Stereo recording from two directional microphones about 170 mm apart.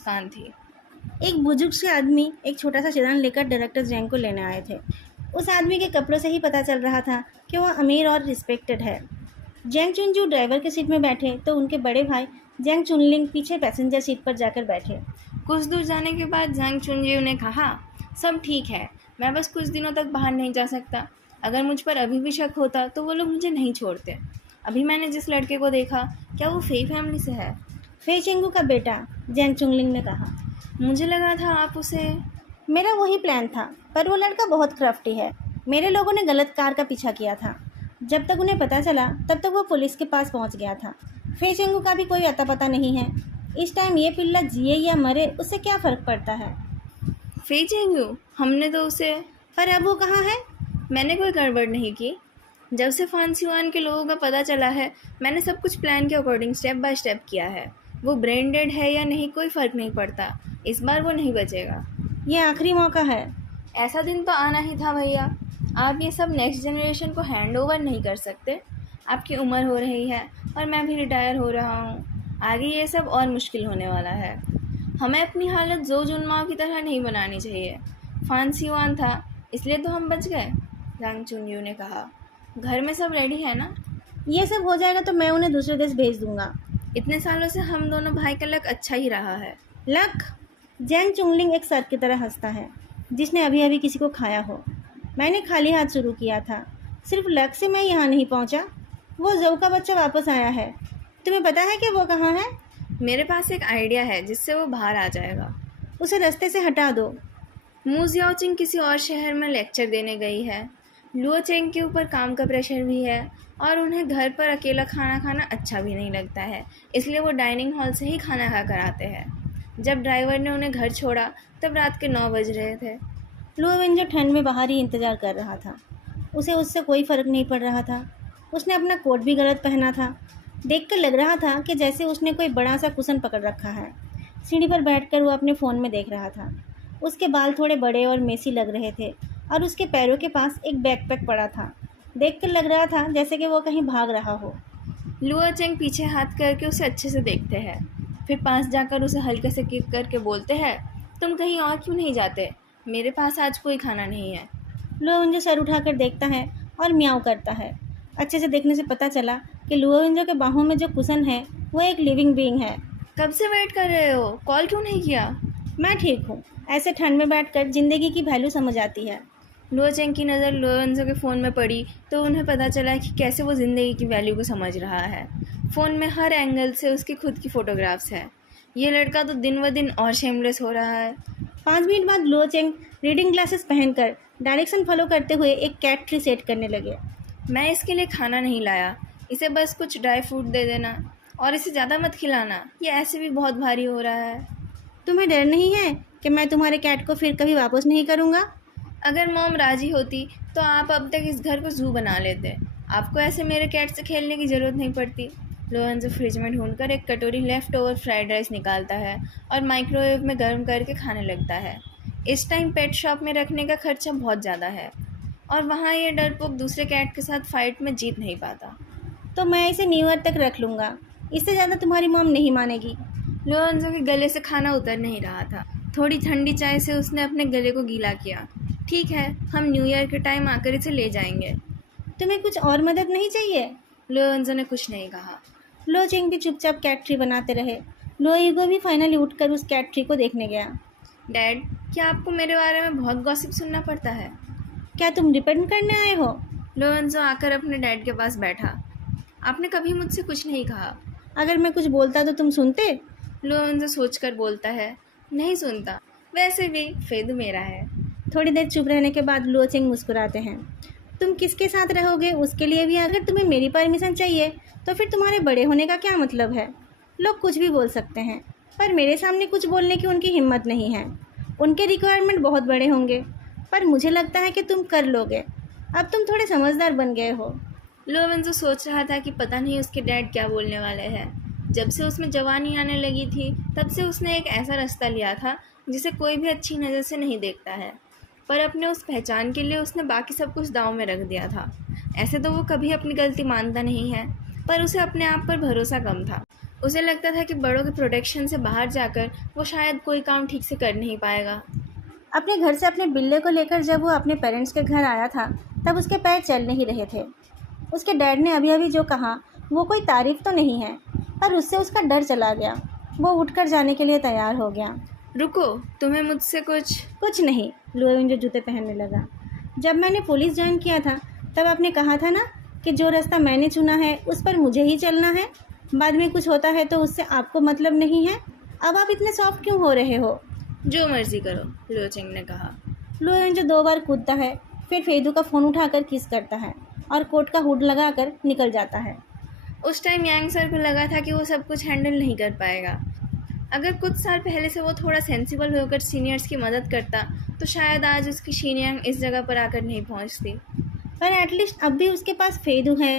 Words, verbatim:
मुस्कान थी। एक बुजुर्ग से आदमी एक छोटा सा चालान लेकर डायरेक्टर जैंग को लेने आए थे। उस आदमी के कपड़ों से ही पता चल रहा था कि वह अमीर और रिस्पेक्टेड है। जैंग चुनजू ड्राइवर के सीट में बैठे तो उनके बड़े भाई जैंग चुनलिंग पीछे पैसेंजर सीट पर जाकर बैठे। कुछ दूर जाने के बाद जैंग चुनजू ने कहा, सब ठीक है, मैं बस कुछ दिनों तक बाहर नहीं जा सकता। अगर मुझ पर अभी भी शक होता तो वो लोग मुझे नहीं छोड़ते। अभी मैंने जिस लड़के को देखा, क्या वो फे फैमिली से है? फे चेंगू का बेटा, जैंग चुनलिंग ने कहा। मुझे लगा था आप उसे। मेरा वही प्लान था, पर वो लड़का बहुत क्राफ्टी है। मेरे लोगों ने गलत कार का पीछा किया था। जब तक उन्हें पता चला तब तक वो पुलिस के पास पहुंच गया था। फे चेंगू का भी कोई अता पता नहीं है। इस टाइम ये पिल्ला जिए या मरे उससे क्या फ़र्क पड़ता है? फे चेंगू, हमने तो उसे। पर अब वो कहाँ है? मैंने कोई गड़बड़ नहीं की। जब से फांसीवान के लोगों का पता चला है, मैंने सब कुछ प्लान के अकॉर्डिंग स्टेप बाय स्टेप किया है। वो ब्रेन डेड है या नहीं कोई फ़र्क नहीं पड़ता। इस बार वो नहीं बचेगा। ये आखिरी मौका है। ऐसा दिन तो आना ही था भैया। आप ये सब नेक्स्ट जनरेशन को हैंड ओवर नहीं कर सकते। आपकी उम्र हो रही है और मैं भी रिटायर हो रहा हूँ। आगे ये सब और मुश्किल होने वाला है। हमें अपनी हालत जो जुनमाओं की तरह नहीं बनानी चाहिए। फांसीवान था इसलिए तो हम बच गए, जैंग चुनजू ने कहा। घर में सब रेडी है ना? ये सब हो जाएगा तो मैं उन्हें दूसरे देश भेज दूँगा। इतने सालों से हम दोनों भाई का लक अच्छा ही रहा है। लक? जैंग चुनलिंग एक सर्प की तरह हंसता है जिसने अभी अभी किसी को खाया हो। मैंने खाली हाथ शुरू किया था। सिर्फ लक से मैं यहाँ नहीं पहुँचा। वो जऊ का बच्चा वापस आया है। तुम्हें पता है कि वो कहाँ है? मेरे पास एक आइडिया है जिससे वो बाहर आ जाएगा। उसे रास्ते से हटा दो। मू जियाओचिंग किसी और शहर में लेक्चर देने गई है। लुओ चेंग के ऊपर काम का प्रेशर भी है और उन्हें घर पर अकेला खाना खाना अच्छा भी नहीं लगता है, इसलिए वो डाइनिंग हॉल से ही खाना खा कर आते हैं। जब ड्राइवर ने उन्हें घर छोड़ा तब रात के नौ बज रहे थे। लुओ वेंजो ठंड में बाहर ही इंतज़ार कर रहा था। उसे उससे कोई फ़र्क नहीं पड़ रहा था। उसने अपना कोट भी गलत पहना था। देखकर लग रहा था कि जैसे उसने कोई बड़ा सा कुशन पकड़ रखा है। सीढ़ी पर बैठकर वो अपने फ़ोन में देख रहा था। उसके बाल थोड़े बड़े और मेसी लग रहे थे और उसके पैरों के पास एक बैकपैक पड़ा था। देखकर लग रहा था जैसे कि वो कहीं भाग रहा हो। लुओ चेंग पीछे हाथ करके उसे अच्छे से देखते हैं, फिर पास जाकर उसे हल्के से किक करके बोलते हैं, तुम कहीं और क्यों नहीं जाते? मेरे पास आज कोई खाना नहीं है। लुओ वेंजो सर उठाकर देखता है और म्याऊ करता है। अच्छे से देखने से पता चला कि लुओ वेंजो के बाहों में जो कुशन है वो एक लिविंग बीइंग है। कब से वेट कर रहे हो? कॉल क्यों नहीं किया? मैं ठीक हूँ। ऐसे ठंड में बैठकर ज़िंदगी की वैल्यू समझ आती है। लुओ चेंग की नज़र लुओ वेंजो के फ़ोन में पड़ी तो उन्हें पता चला कि कैसे वो ज़िंदगी की वैल्यू को समझ रहा है। फ़ोन में हर एंगल से उसकी खुद की फ़ोटोग्राफ्स है। ये लड़का तो दिन ब दिन और शेमलेस हो रहा है। पाँच मिनट बाद लुओ चेंग रीडिंग ग्लासेस पहनकर डायरेक्शन फॉलो करते हुए एक कैट ट्री सेट करने लगे। मैं इसके लिए खाना नहीं लाया, इसे बस कुछ ड्राई फ्रूट दे देना और इसे ज़्यादा मत खिलाना, ये ऐसे भी बहुत भारी हो रहा है। तुम्हें डर नहीं है कि मैं तुम्हारे कैट को फिर कभी वापस नहीं करूँगा? अगर मॉम राज़ी होती तो आप अब तक इस घर को ज़ू बना लेते। आपको ऐसे मेरे कैट से खेलने की ज़रूरत नहीं पड़ती। लोरेंज़ो फ्रिज में ढूंढकर एक कटोरी लेफ़्ट ओवर फ्राइड राइस निकालता है और माइक्रोवेव में गर्म करके खाने लगता है। इस टाइम पेट शॉप में रखने का खर्चा बहुत ज़्यादा है और वहाँ ये डरपोक दूसरे कैट के साथ फ़ाइट में जीत नहीं पाता। तो मैं इसे न्यू ईयर तक रख लूँगा, इससे ज़्यादा तुम्हारी मॉम नहीं मानेगी। लोरेंज़ो के गले से खाना उतर नहीं रहा था। थोड़ी ठंडी चाय से उसने अपने गले को गीला किया। ठीक है, हम न्यू ईयर के टाइम आकर इसे ले जाएंगे। तुम्हें कुछ और मदद नहीं चाहिए? लोरेंज़ो ने कुछ नहीं कहा। लो चेंग भी चुपचाप कैट ट्री बनाते रहे। लो ईगो भी फाइनली उठकर उस कैट ट्री को देखने गया। डैड, क्या आपको मेरे बारे में बहुत गॉसिप सुनना पड़ता है? क्या तुम डिपेंड करने आए हो? लोरेंज़ो आकर अपने डैड के पास बैठा। आपने कभी मुझसे कुछ नहीं कहा। अगर मैं कुछ बोलता तो तुम सुनते? लोरेंज़ो सोचकर बोलता है, नहीं सुनता, वैसे भी फेदू मेरा है। थोड़ी देर चुप रहने के बाद लुओ चेंग मुस्कुराते हैं। तुम किसके साथ रहोगे उसके लिए भी अगर तुम्हें मेरी परमिशन चाहिए तो फिर तुम्हारे बड़े होने का क्या मतलब है? लोग कुछ भी बोल सकते हैं पर मेरे सामने कुछ बोलने की उनकी हिम्मत नहीं है। उनके रिक्वायरमेंट बहुत बड़े होंगे पर मुझे लगता है कि तुम कर लोगे। अब तुम थोड़े समझदार बन गए हो। लोरेंज़ो सोच रहा था कि पता नहीं उसके डैड क्या बोलने वाले हैं। जब से उसमें जवानी आने लगी थी तब से उसने एक ऐसा रास्ता लिया था जिसे कोई भी अच्छी नज़र से नहीं देखता है, पर अपने उस पहचान के लिए उसने बाकी सब कुछ दांव में रख दिया था। ऐसे तो वो कभी अपनी गलती मानता नहीं है, पर उसे अपने आप पर भरोसा कम था। उसे लगता था कि बड़ों के प्रोटेक्शन से बाहर जाकर वो शायद कोई काम ठीक से कर नहीं पाएगा। अपने घर से अपने बिल्ले को लेकर जब वो अपने पेरेंट्स के घर आया था तब उसके पैर चल नहीं रहे थे। उसके डैड ने अभी अभी जो कहा वो कोई तारीफ़ तो नहीं है, पर उससे उसका डर चला गया। वो उठकर जाने के लिए तैयार हो गया। रुको, तुम्हें मुझसे कुछ कुछ नहीं। लोरेंज़ो जूते पहनने लगा। जब मैंने पुलिस ज्वाइन किया था तब आपने कहा था ना कि जो रास्ता मैंने चुना है उस पर मुझे ही चलना है। बाद में कुछ होता है तो उससे आपको मतलब नहीं है। अब आप इतने सॉफ्ट क्यों हो रहे हो? जो मर्जी करो, लुओ चेंग ने कहा। लोरेंज़ो दो बार कूदता है, फिर फेदू का फ़ोन उठाकर किस करता है और कोट का हुड लगाकर निकल जाता है। उस टाइम यांग सर को लगा था कि वो सब कुछ हैंडल नहीं कर पाएगा। अगर कुछ साल पहले से वो थोड़ा सेंसिबल होकर सीनियर्स की मदद करता तो शायद आज उसकी शीन यांग इस जगह पर आकर नहीं पहुंचती। पर एटलीस्ट अब भी उसके पास फेदू है,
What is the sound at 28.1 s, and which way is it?
A woman's voice, 35° left (ahead or behind).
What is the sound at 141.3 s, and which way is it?
A woman's voice, 35° left (ahead or behind).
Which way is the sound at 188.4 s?
50° left (ahead or behind).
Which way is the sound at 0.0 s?
45° left (ahead or behind).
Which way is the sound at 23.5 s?
40° left (ahead or behind).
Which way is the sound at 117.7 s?
50° left (ahead or behind).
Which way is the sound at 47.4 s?
50° left (ahead or behind).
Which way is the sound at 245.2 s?
35° left (ahead or behind).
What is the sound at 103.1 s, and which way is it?
A woman's voice, 50° left (ahead or behind).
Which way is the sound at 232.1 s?
45° left (ahead or behind).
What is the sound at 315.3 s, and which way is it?
Speech, 50° left (ahead or behind).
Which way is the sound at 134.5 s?
35° left (ahead or behind).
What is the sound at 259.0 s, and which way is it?
A woman's voice, 55° left (ahead or behind).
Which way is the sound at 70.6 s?
35° left (ahead or behind).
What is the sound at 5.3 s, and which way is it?
A woman's voice, 45° left (ahead or behind).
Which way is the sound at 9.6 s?
40° left (ahead or behind).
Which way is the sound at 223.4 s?
25° left (ahead or behind).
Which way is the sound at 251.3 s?
50° left (ahead or behind).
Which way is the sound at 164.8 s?
45° left (ahead or behind).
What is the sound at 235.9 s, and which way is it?
A woman's voice, 40° left (ahead or behind).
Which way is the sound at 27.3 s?
20° left (ahead or behind).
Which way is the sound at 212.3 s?
50° left (ahead or behind).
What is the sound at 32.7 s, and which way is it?
A woman's voice, 25° left (ahead or behind).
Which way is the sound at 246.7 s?
70° left (ahead or behind).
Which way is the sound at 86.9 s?
55° left (ahead or behind).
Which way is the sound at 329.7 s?
40° left (ahead or behind).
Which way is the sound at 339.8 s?
55° left (ahead or behind).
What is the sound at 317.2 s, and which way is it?
A woman's voice, 45° left (ahead or behind).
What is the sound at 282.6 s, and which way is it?
Child singing, 45° left (ahead or behind).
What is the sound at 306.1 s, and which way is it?
A woman's voice, 15° left (ahead or behind).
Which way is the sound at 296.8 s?
60° left (ahead or behind).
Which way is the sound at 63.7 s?
20° left (ahead or behind).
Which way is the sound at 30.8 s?
45° left (ahead or behind).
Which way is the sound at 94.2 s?
45° left (ahead or behind).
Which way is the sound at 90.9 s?
40° left (ahead or behind).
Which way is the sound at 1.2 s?
65° left (ahead or behind).